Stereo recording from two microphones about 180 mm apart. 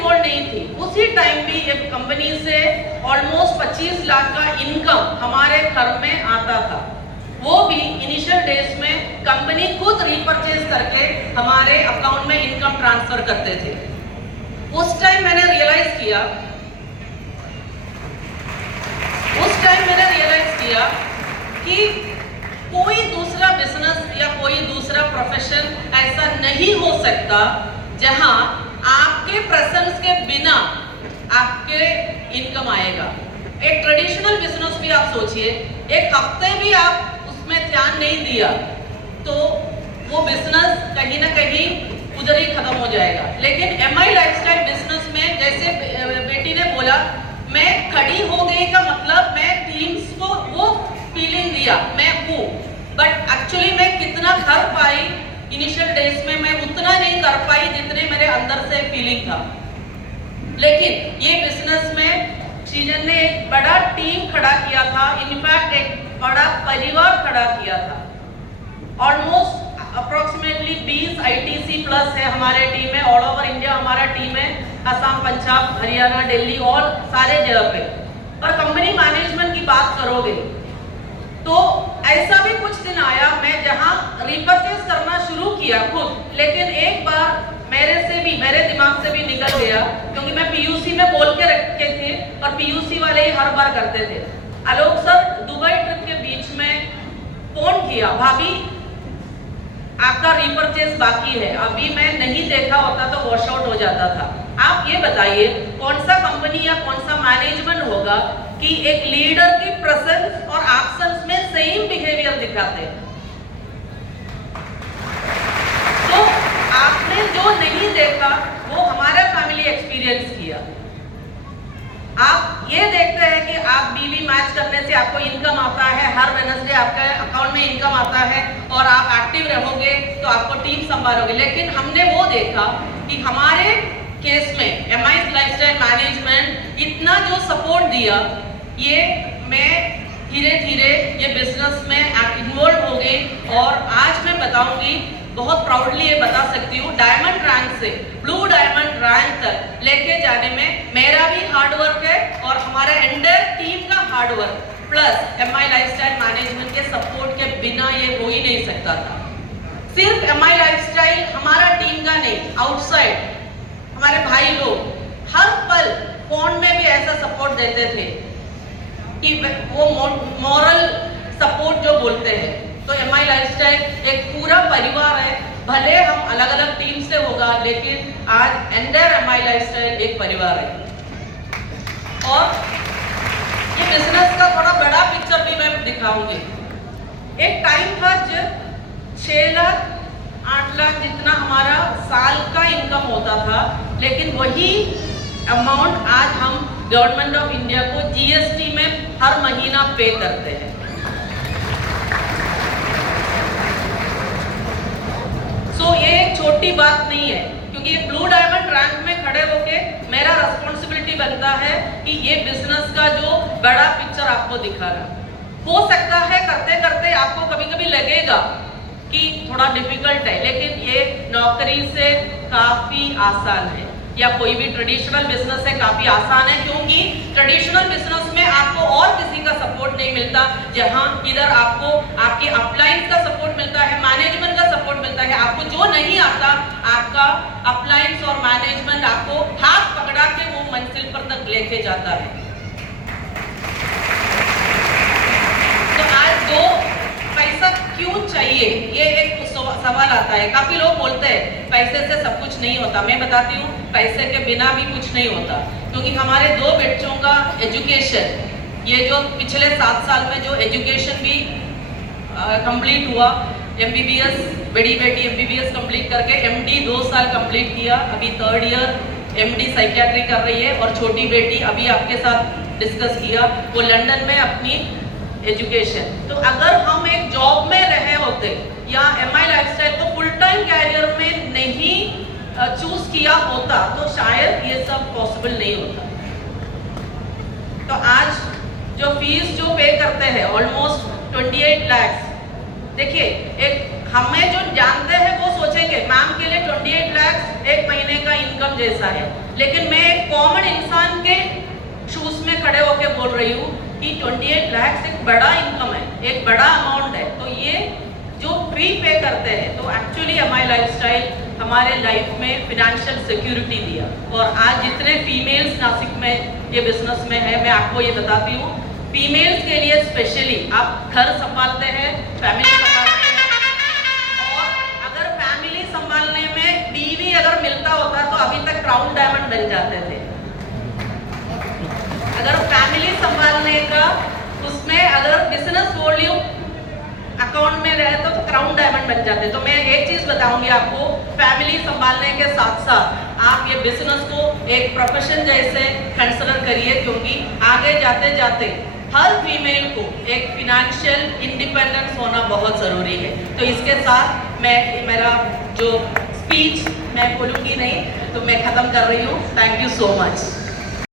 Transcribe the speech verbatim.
नहीं थी, उसी टाइम भी एक कंपनी से ऑलमोस्ट पच्चीस लाख का इनकम हमारे घर में आता था। वो भी इनिशियल डेज में कंपनी खुद रीपरचेज करके हमारे अकाउंट में इनकम ट्रांसफर करते थे। उस टाइम मैंने रियलाइज किया उस टाइम मैंने रियलाइज किया कि कोई दूसरा बिजनेस या कोई दूसरा प्रोफेशन ऐसा नहीं हो सकता जहां आपके प्रेजेंस के बिना आपके इनकम आएगा। एक ट्रेडिशनल बिजनेस भी आप सोचिए, एक हफ्ते भी आप उसमें ध्यान नहीं दिया तो वो बिजनेस कहीं ना कहीं उधर ही खत्म हो जाएगा। लेकिन एम आई लाइफस्टाइल बिजनेस में जैसे बेटी ने बोला, मैं खड़ी हो गई का मतलब मैं टीम्स को वो फीलिंग दिया मैं हूँ, बट एक्चुअली मैं कितना कर पाई इनिशियल डेज में मैं उतना नहीं कर पाई जितने मेरे अंदर से फीलिंग था। लेकिन ये बिजनेस में सृजन ने एक बड़ा टीम खड़ा किया था, इनफैक्ट एक बड़ा परिवार खड़ा किया था। ऑलमोस्ट अप्रोक्सीमेटली बीस आईटीसी प्लस है हमारे टीम में, ऑल ओवर इंडिया हमारा टीम है, असम, पंजाब, हरियाणा, दिल्ली और सारे जगह पे। और कंपनी मैनेजमेंट की बात करोगे तो ऐसा भी कुछ दिन आया मैं जहां रिपर्चेज करना शुरू किया खुद, लेकिन एक बार मेरे से भी मेरे दिमाग से भी निकल गया, क्योंकि मैं पीयूसी में बोल के रखे थे और पीयूसी वाले ही हर बार करते थे। आलोक सर दुबई ट्रिप के बीच में फोन किया, भाभी आपका रिपर्चेज बाकी है, अभी मैं नहीं देखा होता तो वॉश आउट हो जाता था। आप ये बताइए कौन सा कंपनी या कौन सा मैनेजमेंट होगा कि एक लीडर की प्रेजेंस और एक्शंस में सेम बिहेवियर दिखाते हैं। तो आपने जो नहीं देखा वो हमारा फैमिली एक्सपीरियंस किया। आप ये देखते हैं कि आप बीवी मैच करने से आपको इनकम आता है, हर वेडनेसडे आपके अकाउंट में इनकम आता है और आप एक्टिव रहोगे तो आपको टीम संभालोगे। लेकिन हमने वो देखा कि हमारे केस में एम आई लाइफस्टाइल मैनेजमेंट इतना जो सपोर्ट दिया, ये मैं धीरे धीरे ये बिजनेस में इन्वॉल्व हो गई और आज मैं बताऊंगी, बहुत प्राउडली ये बता सकती हूँ, डायमंड रैंक से ब्लू डायमंड रैंक तक लेके जाने में मेरा भी हार्ड वर्क है और हमारे एंटायर टीम का हार्ड वर्क प्लस एम आई लाइफस्टाइल मैनेजमेंट के सपोर्ट के बिना ये हो ही नहीं सकता था। सिर्फ एम आई लाइफस्टाइल हमारा टीम का नहीं, आउटसाइड हमारे भाई लोग हर पल फोन में भी ऐसा सपोर्ट देते थे कि वो मॉरल सपोर्ट जो बोलते हैं। तो एम आई लाइफस्टाइल एक पूरा परिवार है, भले हम अलग अलग टीम से होगा लेकिन आज एंटायर एम आई लाइफस्टाइल एक परिवार है। और ये बिजनेस का थोड़ा बड़ा पिक्चर भी मैं दिखाऊंगी। एक टाइम था जब छः लाख आठ लाख जितना हमारा साल का इनकम होता था, लेकिन वही अमाउंट आज हम गवर्नमेंट ऑफ इंडिया को जीएसटी में हर महीना पे करते हैं। सो so, ये एक छोटी बात नहीं है, क्योंकि ब्लू डायमंड रैंक में खड़े होके मेरा रिस्पॉन्सिबिलिटी बनता है कि ये बिजनेस का जो बड़ा पिक्चर आपको दिखाना। हो सकता है करते करते आपको कभी कभी लगेगा कि थोड़ा डिफिकल्ट है, लेकिन ये नौकरी से काफी आसान है, या कोई भी ट्रेडिशनल बिजनेस है काफी आसान है, क्योंकि ट्रेडिशनल बिजनेस में आपको और किसी का सपोर्ट नहीं मिलता, जहां इधर आपको आपके अपलाइन का सपोर्ट मिलता है, मैनेजमेंट का सपोर्ट मिलता है। आपको जो नहीं आता, आपका अपलाइंस और मैनेजमेंट आपको हाथ पकड़ा के वो मंजिल पर तक लेके जाता है। तो आज दो पैसा क्यों चाहिए, ये एक सवाल आता है। काफी लोग बोलते हैं पैसे से सब कुछ नहीं होता। मैं बताती हूँ, पैसे के बिना भी कुछ नहीं होता, क्योंकि हमारे दो बच्चों का एजुकेशन, ये जो पिछले सात साल में जो एजुकेशन भी कंप्लीट हुआ, एमबीबीएस, बड़ी बेटी एमबीबीएस कंप्लीट करके एमडी दो साल कंप्लीट किया, अभी थर्ड ईयर एमडी साइकियाट्री कर रही है, और छोटी बेटी अभी आपके साथ डिस्कस किया, वो लंदन में अपनी एजुकेशन। तो अगर हम एक जॉब में रहे होते या एमआई लाइफस्टाइल को फुल टाइम कैरियर में नहीं चूज किया होता, तो शायद ये सब पॉसिबल नहीं होता। तो आज जो फीस जो पे करते हैं ऑलमोस्ट अट्ठाईस लाख, देखिए एक हमें जो जानते हैं वो सोचेंगे मैम के लिए अट्ठाईस लाख एक महीने का इनकम जैसा है, लेकिन मैं एक कॉमन इंसान के शूज में खड़े होकर बोल रही हूँ कि अट्ठाईस लाख एक बड़ा इनकम है, एक बड़ा अमाउंट है। तो ये जो प्री पे करते हैं, तो एक्चुअली एमआई लाइफस्टाइल हमारे लाइफ में फिनेंशियल सिक्योरिटी दिया। और आज जितने फीमेल्स नासिक में ये बिजनेस में है, मैं आपको ये बताती हूँ, फीमेल्स के लिए स्पेशली आप घर संभालते हैं, फैमिली संभालते हैं, और अगर फैमिली संभालने में बीवी अगर मिलता होता तो अभी तक क्राउन डायमंड बन जाते थे। अगर फैमिली संभालने का उसमें अगर बिजनेस वॉल्यूम अकाउंट में रहता तो क्राउन डायमंड बन जाते। तो मैं एक चीज बताऊंगी आपको, फैमिली संभालने के साथ साथ आप ये बिजनेस को एक प्रोफेशन जैसे कंसिडर करिए, क्योंकि आगे जाते जाते हर फीमेल को एक फिनेंशियल इंडिपेंडेंस होना बहुत जरूरी है। तो इसके साथ मैं मेरा जो स्पीच मैं बोलूंगी नहीं, तो मैं खत्म कर रही हूँ। Thank you so much.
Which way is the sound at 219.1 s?
10° left (ahead or behind).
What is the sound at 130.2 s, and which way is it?
A woman's voice, 25° left (ahead or behind).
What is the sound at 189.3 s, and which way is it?
A woman's voice, 15° left (ahead or behind).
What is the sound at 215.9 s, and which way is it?
Speech, 10° left (ahead or behind).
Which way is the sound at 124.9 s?
10° left (ahead or behind).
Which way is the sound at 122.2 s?
15° left (ahead or behind).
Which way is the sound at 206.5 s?
10° left (ahead or behind).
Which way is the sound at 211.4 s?
10° left (ahead or behind).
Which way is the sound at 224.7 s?
10° left (ahead or behind).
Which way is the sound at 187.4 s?
10° left (ahead or behind).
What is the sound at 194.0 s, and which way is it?
A woman's voice, 15° left (ahead or behind).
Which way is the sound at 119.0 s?
15° left (ahead or behind).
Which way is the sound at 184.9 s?
25° left (ahead or behind).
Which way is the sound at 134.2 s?
30° left (ahead or behind).